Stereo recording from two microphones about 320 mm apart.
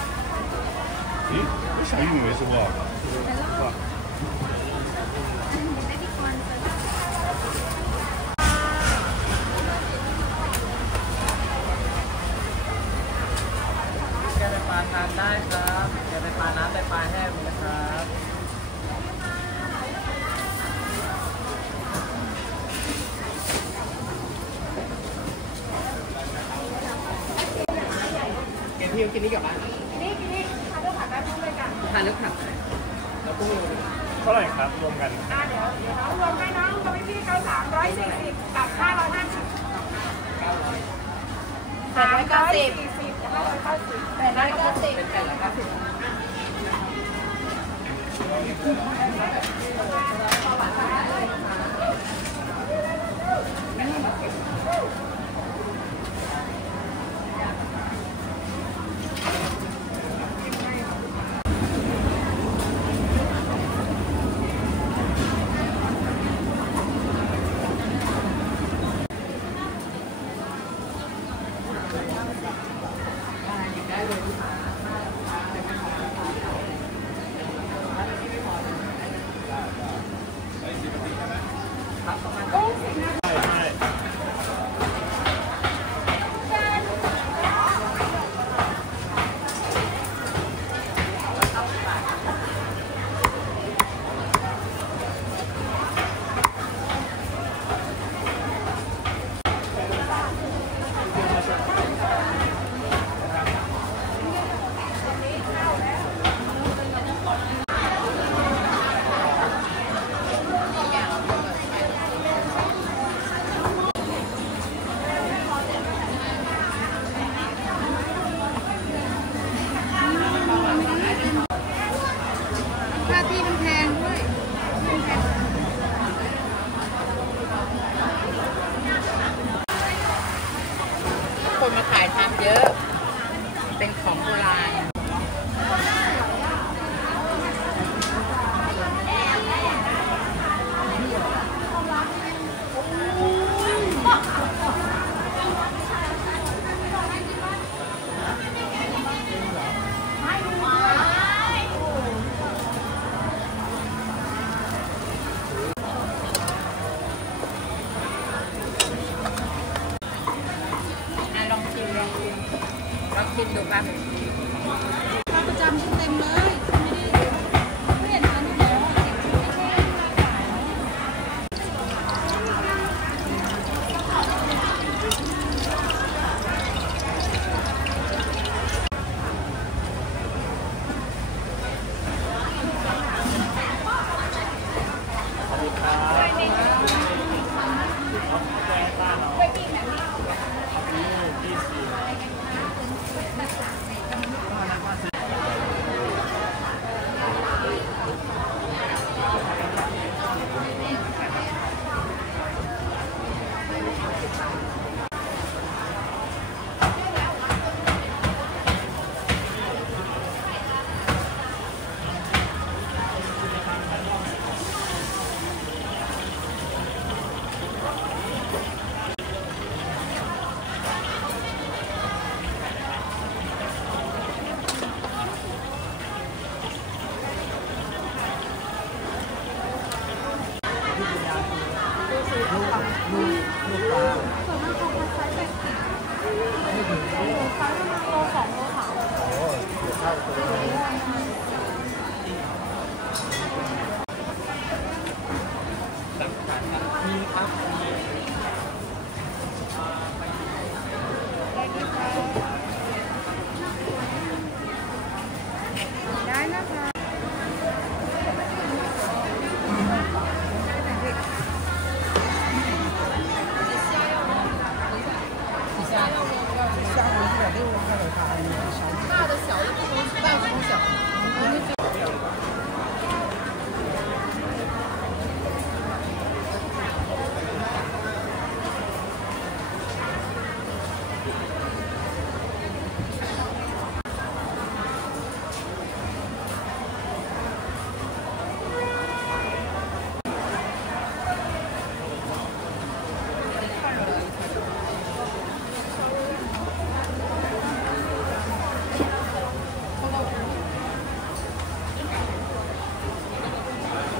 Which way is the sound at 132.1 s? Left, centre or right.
Left.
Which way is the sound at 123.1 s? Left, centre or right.
Centre.